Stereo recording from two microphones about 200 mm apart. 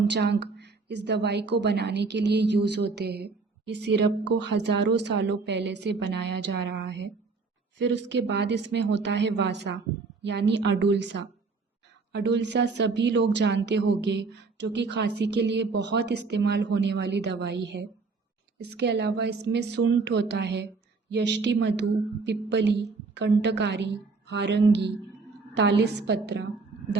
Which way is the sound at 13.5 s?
60° right (ahead or behind).